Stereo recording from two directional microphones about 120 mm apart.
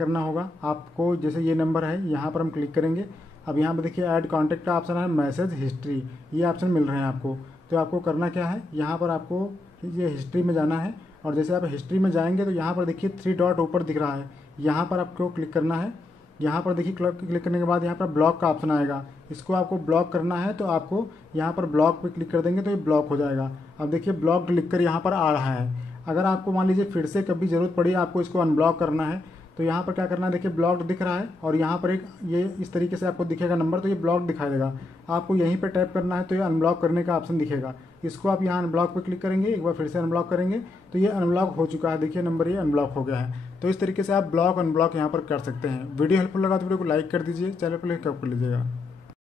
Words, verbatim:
करना होगा आपको, जैसे ये नंबर है यहाँ पर हम क्लिक करेंगे। अब यहाँ पर देखिए ऐड कॉन्टैक्ट का ऑप्शन है, मैसेज हिस्ट्री, ये ऑप्शन मिल रहे हैं आपको। तो आपको करना क्या है, यहाँ पर आपको ये हिस्ट्री में जाना है और जैसे आप हिस्ट्री में जाएंगे तो यहाँ पर देखिए थ्री डॉट ऊपर दिख रहा है, यहाँ पर आपको क्लिक करना है। यहाँ पर देखिए क्लिक करने के बाद यहाँ पर ब्लॉक का ऑप्शन आएगा, इसको आपको ब्लॉक करना है तो आपको यहाँ पर ब्लॉक पे क्लिक कर देंगे तो ये ब्लॉक हो जाएगा। अब देखिए ब्लॉक लिख कर यहाँ पर आ रहा है। अगर आपको मान लीजिए फिर से कभी ज़रूरत पड़ी आपको इसको अनब्लॉक करना है तो यहाँ पर क्या करना है, देखिए ब्लॉक दिख रहा है और यहाँ पर एक ये इस तरीके से आपको दिखेगा नंबर, तो ये ब्लॉक दिखाई देगा। आपको यहीं पे टैप करना है तो ये अनब्लॉक करने का ऑप्शन दिखेगा, इसको आप यहाँ अनब्लॉक पे क्लिक करेंगे, एक बार फिर से अनब्लॉक करेंगे तो ये अनब्लॉक हो चुका है। देखिए नंबर ये अनब्लॉक हो गया है। तो इस तरीके से आप ब्लॉक अनब्लॉक यहाँ पर कर सकते हैं। वीडियो हेल्पफुल लगा तो वीडियो को लाइक कर दीजिए, चैनल पर सब्सक्राइब कर लीजिएगा।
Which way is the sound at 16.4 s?
10° right (ahead or behind).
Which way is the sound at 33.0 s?
15° right (ahead or behind).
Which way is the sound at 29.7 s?
15° right (ahead or behind).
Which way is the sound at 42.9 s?
10° left (ahead or behind).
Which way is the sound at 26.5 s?
15° right (ahead or behind).